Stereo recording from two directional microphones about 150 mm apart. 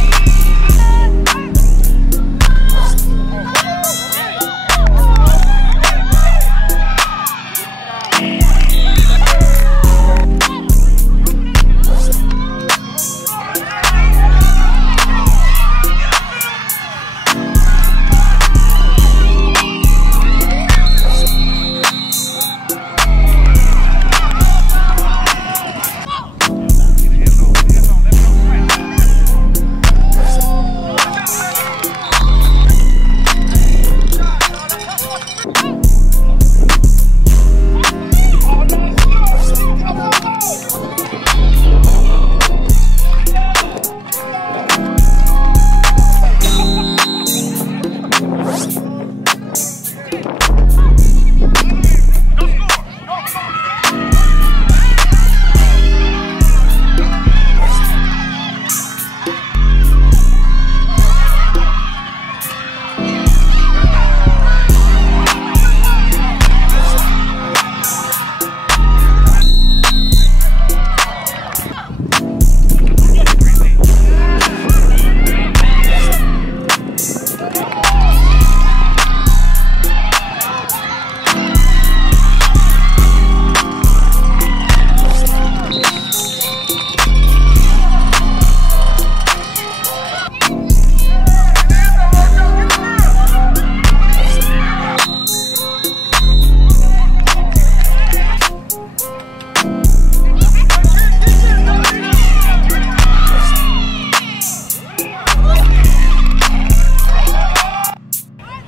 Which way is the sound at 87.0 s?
30° right (ahead or behind).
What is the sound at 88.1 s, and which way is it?
Music, centre (ahead or behind).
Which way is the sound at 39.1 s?
25° right (ahead or behind).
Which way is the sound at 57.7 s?
25° right (ahead or behind).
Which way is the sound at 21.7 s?
Centre (ahead or behind).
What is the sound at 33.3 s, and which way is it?
Music, centre (ahead or behind).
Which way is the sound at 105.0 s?
Centre (ahead or behind).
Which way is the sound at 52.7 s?
Centre (ahead or behind).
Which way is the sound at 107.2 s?
35° right (ahead or behind).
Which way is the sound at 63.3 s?
30° right (ahead or behind).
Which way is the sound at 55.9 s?
25° right (ahead or behind).